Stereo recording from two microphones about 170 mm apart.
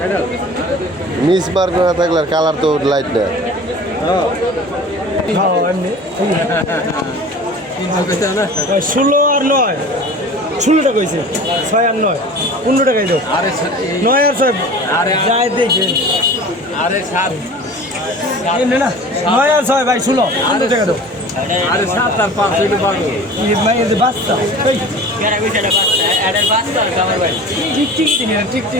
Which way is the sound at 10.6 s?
45° right (ahead or behind).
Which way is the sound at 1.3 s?
25° right (ahead or behind).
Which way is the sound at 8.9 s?
55° right (ahead or behind).